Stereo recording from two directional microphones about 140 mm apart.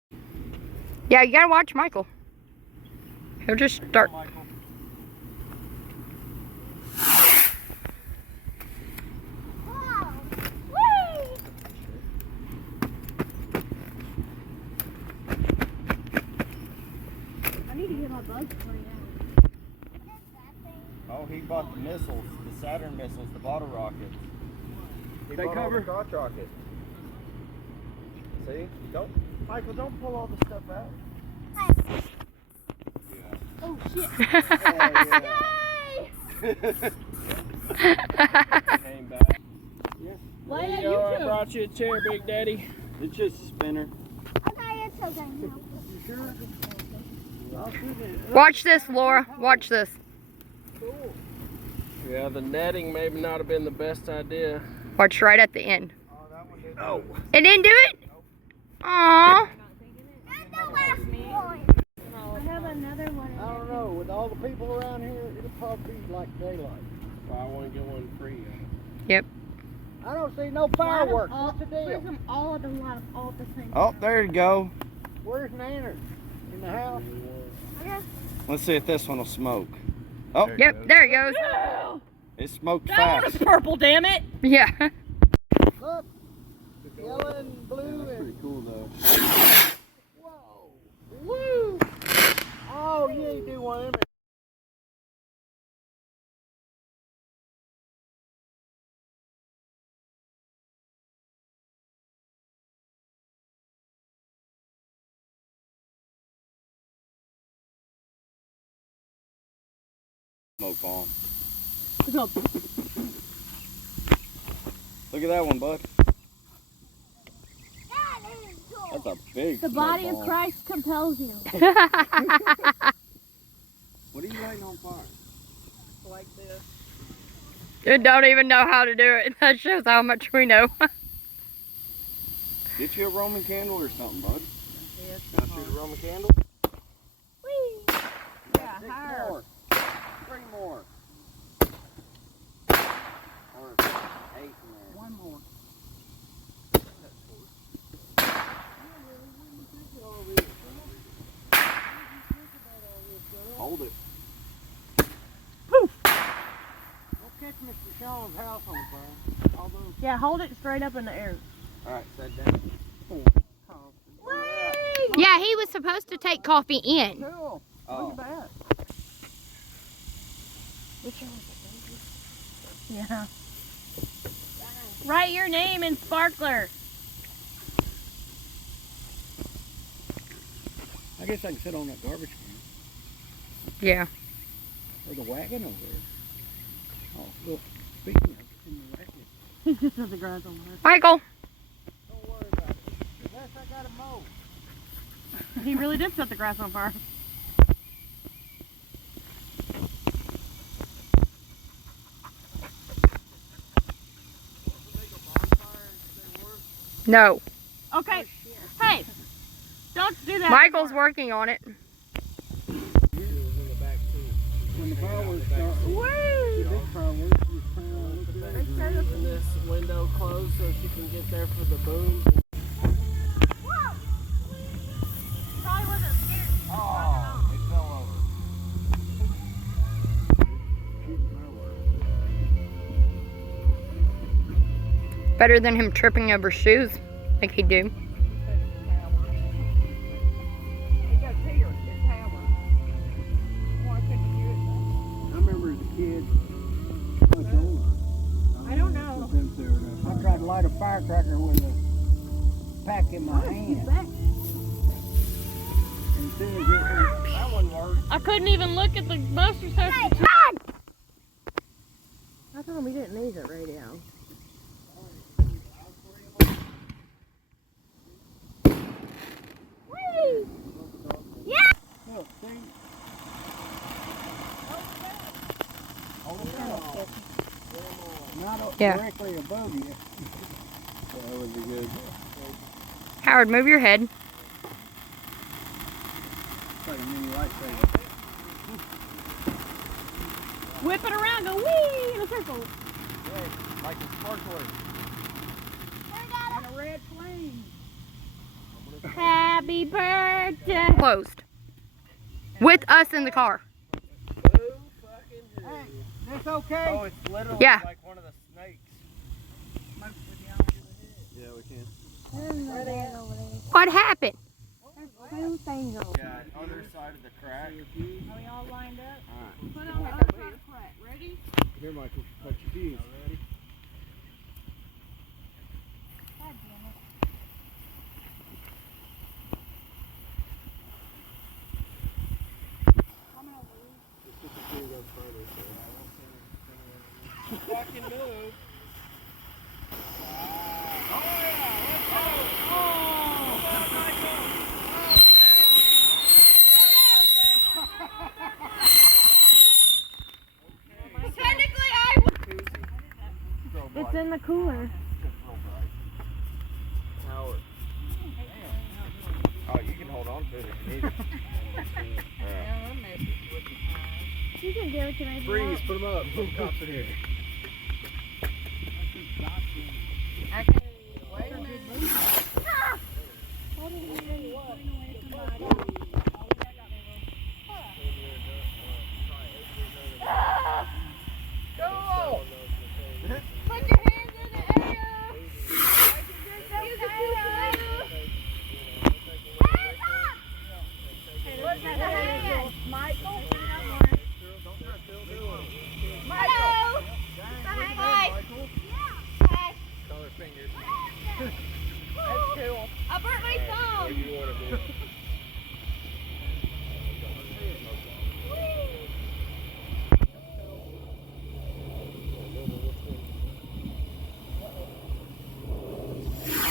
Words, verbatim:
Yeah, you gotta watch Michael. He'll just start. Oh, I need to get my bugs playing out. Oh, he bought the missiles, the Saturn missiles, the bottle rockets. He Take bought cover. all the crotch rockets. See? Don't, Michael, don't pull all the stuff out. Yeah. Oh shit! Came back. Yeah. Why you, you I brought you a chair, Big Daddy. It's just a spinner. Okay, it's okay now. You sure? Watch this, Laura. Watch this. Cool. Yeah, the netting maybe not have been the best idea. Watch right at the end. Oh, that one didn't oh. do it. It didn't do it? Nope. Aww. That's the last one. I have another one. I don't know. With all the people around here, it'll probably be like daylight. So I want to get one free. Yep. I don't see no fireworks. What's the deal? Them all of them light up all at the same time. Oh, there you go. Where's Nanners? In the house? Okay. Let's see if this one will smoke. Oh, there yep, goes. there it goes. Yeah. It smoked that fast. That one is purple, damn it. Yeah. Look. Yellow and blue. Yeah, that's pretty cool, though. Whoa. Woo. Oh, you ain't do one of them. Smoke bomb. Look at that one, bud. That's a big. The body of Christ compels you. What are you lighting on fire? Like this. You don't even know how to do it. That shows how much we know. Get you a Roman candle or something, bud. Yeah, Can I shoot a Roman candle? Whee! Yeah, Six higher. more. Three more. Or eight in there. One more. Hold it. Poof! Don't catch Mister Sean's house on fire. Although... Yeah, hold it straight up in the air. Alright, set down. Yeah, he was supposed to take coffee in. Cool. Oh. Look at that. Which one is it? Yeah. Write your name in sparkler. I guess I can sit on that garbage can. Yeah. There's a wagon over there. Oh, look. Speaking of, in the wagon. He just has the grass on there. Michael. Don't worry about it. Yes, I got to mow. He really did set the grass on fire. No. Okay. Oh, hey. Don't do that. Michael's anymore. Working on it. When the fireworks start, woo! The big fireworks, and this window closed so she can get there for the boom. Whoa! Probably wasn't scared. Oh, it fell over. Better than him tripping over shoes like he do. I don't know. I tried to light a firecracker with a pack in my hand. And as soon as it was, that one worked. I couldn't even look at the buster stuff. Hey, I told him we didn't need it radio. Whee! Yeah! Look, see? Not yeah. Directly above you. That would be good. Howard, move your head. It's like a mini lightsaber. Whip it around, go wee in a circle. Yeah, like a sparkler. And a red flame. Happy birthday. Closed. With us in the car. Hey, that's okay. Oh, it's literally yeah. Like one of the snakes. Yeah, we can. What happened? There's two things over there. Yeah, other side of the crack. Are we all lined up? All right. Put on the other side of the crack. Ready? Here, Michael. Touch your keys. Ready? God damn it. Fucking move. Ah. Oh yeah, let's go. Oh, come on, Michael. Okay. Okay. Technically, I would. It's in the cooler. Howard. Oh, you can hold on to it if you need it. You can give it to me. Freeze, put them up. Put the cops in here. Okay, wait a minute. Ah! What did we do? What? Go! Put your hands in the air! Use the hands! Hands up! Look at the hands, Michael. Hello! Hi! Hi! Color fingers. That's cool. I burnt my thumb! What do you want to do?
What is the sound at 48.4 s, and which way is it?
Speech, 10° left (ahead or behind).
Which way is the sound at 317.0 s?
35° left (ahead or behind).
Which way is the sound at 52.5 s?
40° left (ahead or behind).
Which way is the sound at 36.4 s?
35° left (ahead or behind).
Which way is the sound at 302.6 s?
20° left (ahead or behind).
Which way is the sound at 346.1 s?
30° left (ahead or behind).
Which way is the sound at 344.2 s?
40° left (ahead or behind).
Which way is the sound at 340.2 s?
65° left (ahead or behind).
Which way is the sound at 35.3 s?
20° left (ahead or behind).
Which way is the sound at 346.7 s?
60° left (ahead or behind).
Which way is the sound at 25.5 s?
50° left (ahead or behind).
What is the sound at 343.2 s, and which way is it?
Vehicle, 50° left (ahead or behind).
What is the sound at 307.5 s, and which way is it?
Speech, 20° left (ahead or behind).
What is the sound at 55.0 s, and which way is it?
Speech, 5° left (ahead or behind).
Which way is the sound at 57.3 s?
5° left (ahead or behind).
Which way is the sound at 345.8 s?
40° left (ahead or behind).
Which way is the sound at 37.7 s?
Centre (ahead or behind).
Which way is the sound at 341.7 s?
55° left (ahead or behind).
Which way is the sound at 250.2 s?
55° left (ahead or behind).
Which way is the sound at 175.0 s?
Centre (ahead or behind).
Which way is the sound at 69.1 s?
10° left (ahead or behind).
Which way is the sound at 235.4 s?
15° left (ahead or behind).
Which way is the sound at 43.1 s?
50° left (ahead or behind).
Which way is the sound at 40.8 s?
45° left (ahead or behind).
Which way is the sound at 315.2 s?
15° left (ahead or behind).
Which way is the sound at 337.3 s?
60° left (ahead or behind).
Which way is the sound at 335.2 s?
60° left (ahead or behind).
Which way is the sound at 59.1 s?
15° left (ahead or behind).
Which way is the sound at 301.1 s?
20° left (ahead or behind).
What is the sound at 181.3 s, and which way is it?
Speech, 75° left (ahead or behind).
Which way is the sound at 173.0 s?
Centre (ahead or behind).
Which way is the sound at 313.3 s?
15° left (ahead or behind).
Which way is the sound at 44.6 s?
50° left (ahead or behind).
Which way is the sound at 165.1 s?
Centre (ahead or behind).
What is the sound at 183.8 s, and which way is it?
Speech, 5° left (ahead or behind).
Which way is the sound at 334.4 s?
60° left (ahead or behind).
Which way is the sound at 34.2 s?
5° left (ahead or behind).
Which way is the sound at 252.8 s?
60° left (ahead or behind).